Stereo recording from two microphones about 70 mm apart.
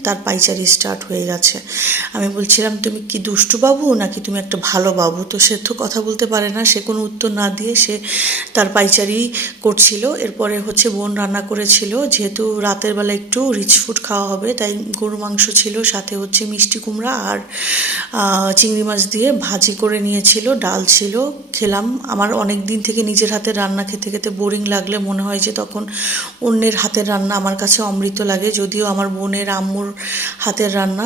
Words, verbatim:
তার পাইচারি স্টার্ট হয়ে গেছে। আমি বলছিলাম তুমি কি দুষ্টু বাবু নাকি তুমি একটা ভালো বাবু? তো সে তো কথা বলতে পারে না, সে কোনো উত্তর না দিয়ে সে তার পাইচারি করছিল। এরপরে হচ্ছে বোন রান্না করেছিল, যেহেতু রাতের বেলা একটু রিচ ফুড খাওয়া হবে তাই গরু মাংস ছিল, সাথে হচ্ছে মিষ্টি কুমড়া আর চিংড়ি মাছ দিয়ে ভাজি করে নিয়েছিল, ডাল ছিল, খেলাম। আমার অনেক দিন থেকে নিজের হাতের রান্না খেতে খেতে বোরিং লাগলে মনে হয় যে তখন অন্যের হাতের রান্না আমার কাছে অমৃত লাগে, যদিও আমার বোনের আম্মুর হাতের রান্না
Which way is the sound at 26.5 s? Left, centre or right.
Right.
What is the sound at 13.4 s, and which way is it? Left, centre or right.
A woman's voice, centre.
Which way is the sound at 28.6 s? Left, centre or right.
Right.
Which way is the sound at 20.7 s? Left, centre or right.
Right.